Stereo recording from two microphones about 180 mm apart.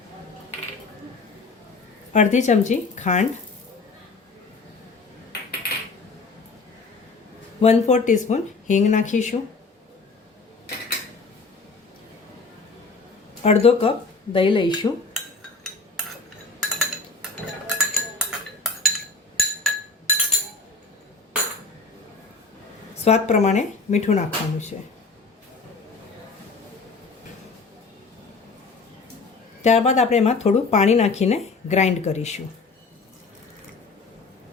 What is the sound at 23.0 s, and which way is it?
Speech, 40° left (ahead or behind).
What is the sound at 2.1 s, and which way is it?
Speech, 40° left (ahead or behind).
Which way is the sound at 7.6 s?
40° left (ahead or behind).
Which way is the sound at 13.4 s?
35° left (ahead or behind).